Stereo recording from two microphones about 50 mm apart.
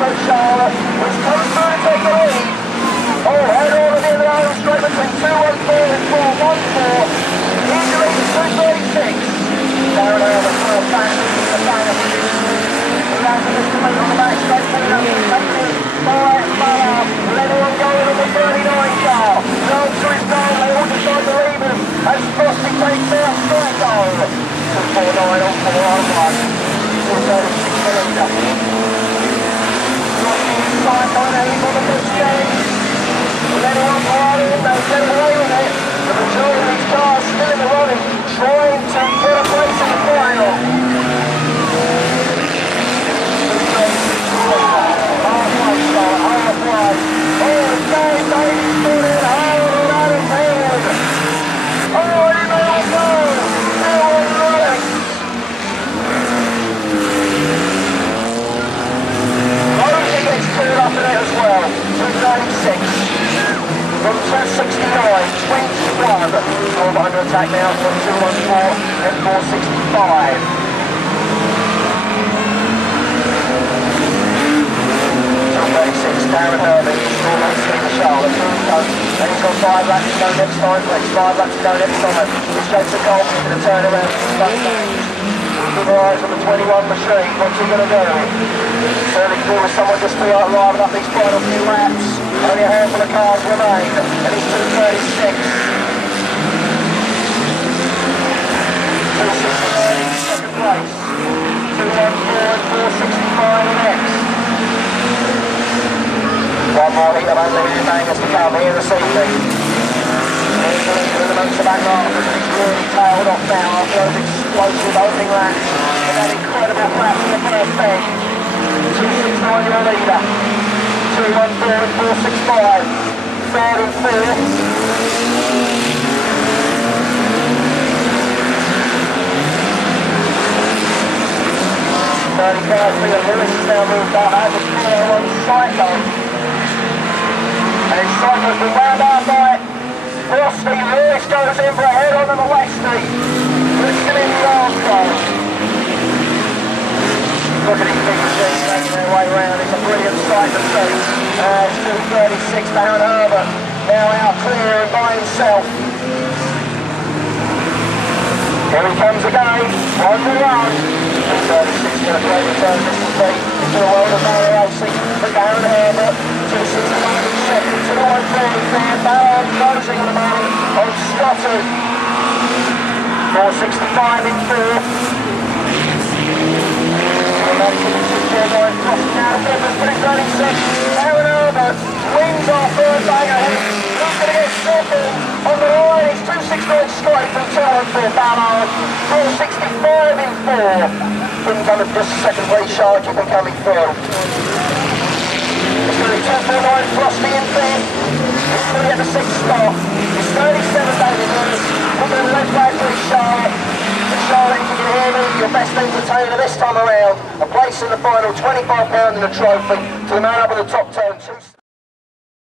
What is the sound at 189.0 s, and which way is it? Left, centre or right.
Vehicle, centre.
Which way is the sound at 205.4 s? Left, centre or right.
Centre.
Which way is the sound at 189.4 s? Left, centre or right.
Centre.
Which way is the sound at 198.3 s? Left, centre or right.
Left.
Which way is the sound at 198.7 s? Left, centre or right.
Centre.